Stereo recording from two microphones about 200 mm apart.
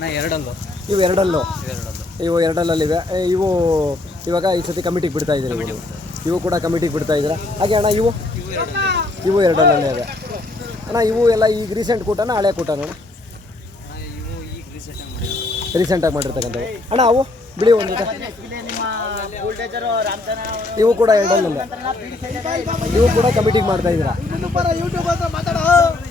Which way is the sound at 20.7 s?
20° right (ahead or behind).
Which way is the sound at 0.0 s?
55° left (ahead or behind).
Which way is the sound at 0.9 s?
25° right (ahead or behind).